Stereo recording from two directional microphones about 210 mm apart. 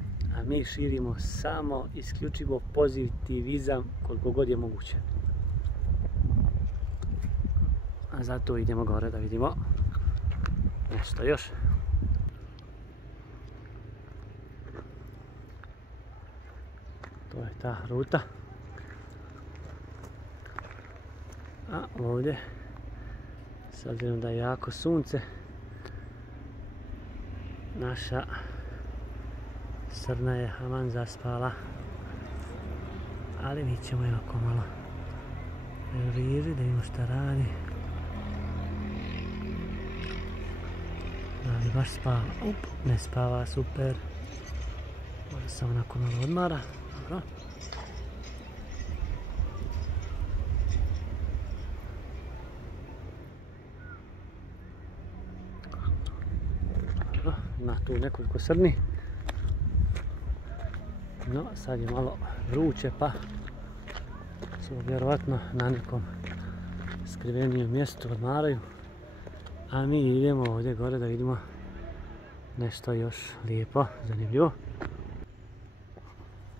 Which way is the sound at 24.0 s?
10° left (ahead or behind).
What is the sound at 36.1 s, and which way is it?
Speech, 5° left (ahead or behind).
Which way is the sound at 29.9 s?
15° left (ahead or behind).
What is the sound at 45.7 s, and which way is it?
Speech, 5° left (ahead or behind).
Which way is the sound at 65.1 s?
15° left (ahead or behind).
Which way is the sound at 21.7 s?
15° left (ahead or behind).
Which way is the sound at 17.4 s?
15° left (ahead or behind).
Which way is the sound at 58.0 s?
15° left (ahead or behind).